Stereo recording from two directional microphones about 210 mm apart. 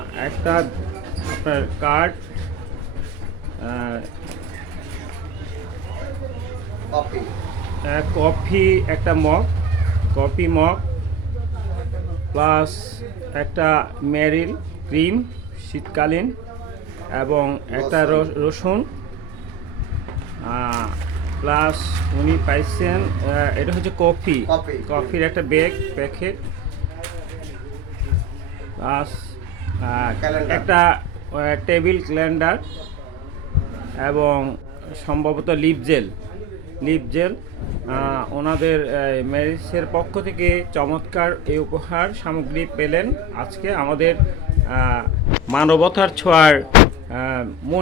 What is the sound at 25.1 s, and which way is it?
Speech, 5° right (ahead or behind).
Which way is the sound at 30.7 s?
5° right (ahead or behind).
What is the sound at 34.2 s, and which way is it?
Speech, 40° right (ahead or behind).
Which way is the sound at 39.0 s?
60° right (ahead or behind).